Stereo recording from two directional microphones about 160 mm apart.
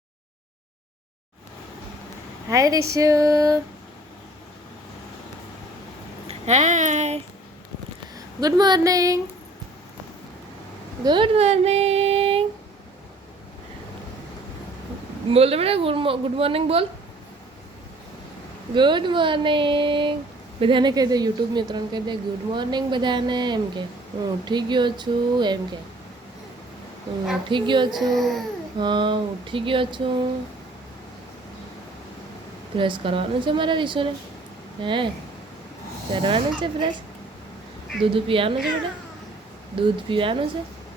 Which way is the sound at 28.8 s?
30° right (ahead or behind).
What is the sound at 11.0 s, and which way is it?
Female singing, 30° right (ahead or behind).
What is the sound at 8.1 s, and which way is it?
Speech, 25° right (ahead or behind).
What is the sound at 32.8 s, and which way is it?
A woman's voice, 30° right (ahead or behind).